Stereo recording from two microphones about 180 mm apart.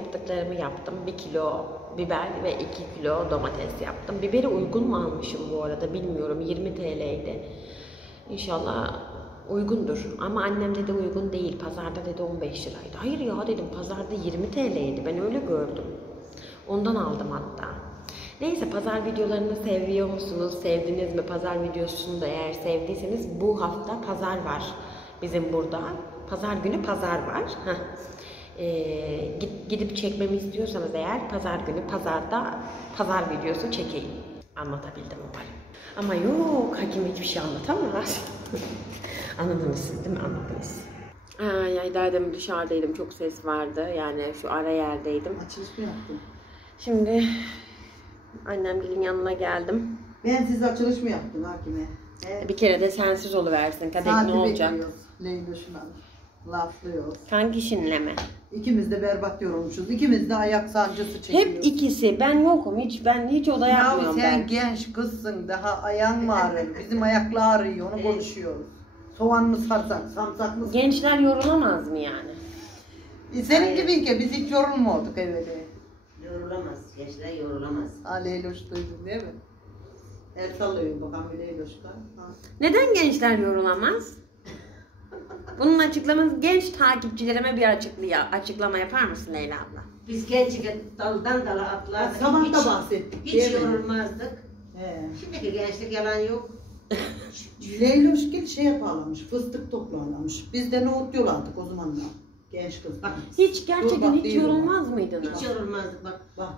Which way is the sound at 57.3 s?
45° right (ahead or behind).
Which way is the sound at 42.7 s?
10° right (ahead or behind).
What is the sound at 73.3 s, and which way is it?
Speech, centre (ahead or behind).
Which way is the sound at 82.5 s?
60° right (ahead or behind).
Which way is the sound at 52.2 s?
35° right (ahead or behind).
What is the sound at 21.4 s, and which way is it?
A woman's voice, 10° right (ahead or behind).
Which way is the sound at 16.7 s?
5° right (ahead or behind).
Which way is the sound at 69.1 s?
10° left (ahead or behind).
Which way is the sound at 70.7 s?
30° right (ahead or behind).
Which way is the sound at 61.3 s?
30° right (ahead or behind).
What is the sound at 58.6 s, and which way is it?
Speech, 10° right (ahead or behind).